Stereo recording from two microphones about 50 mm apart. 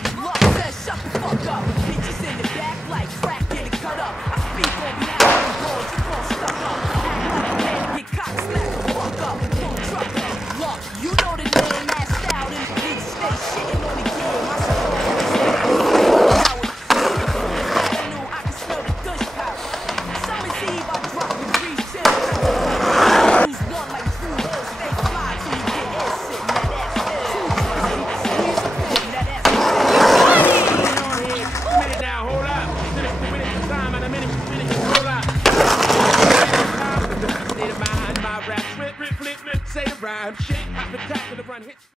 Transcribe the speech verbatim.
Law says shut the fuck up. Bitches in the back like crack getting cut up. I speak on behalf of the world, you gon' stuck up. Act like a man, get cock smacked the fuck up. Don't truck up. Look, you know the name, asked out in the beach, stay shitting on the game. I suppose I knew I can smell the Dutch power. Summer's Eve, I drop the three chill. Use one like two holes, stay fly till you get air sitting. That ass is two choices. Squeeze a pin, that ass is a minute now, hold up. Finish the minute time and a minute, minute, hold up. Stay behind my rap, flip, flip, flip, flip, say the rhyme. Shit, I the top of the run, hit.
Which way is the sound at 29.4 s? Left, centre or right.
Centre.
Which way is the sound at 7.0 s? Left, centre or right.
Centre.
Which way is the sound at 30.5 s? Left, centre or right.
Left.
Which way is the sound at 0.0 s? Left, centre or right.
Centre.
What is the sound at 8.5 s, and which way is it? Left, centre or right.
Skateboard, centre.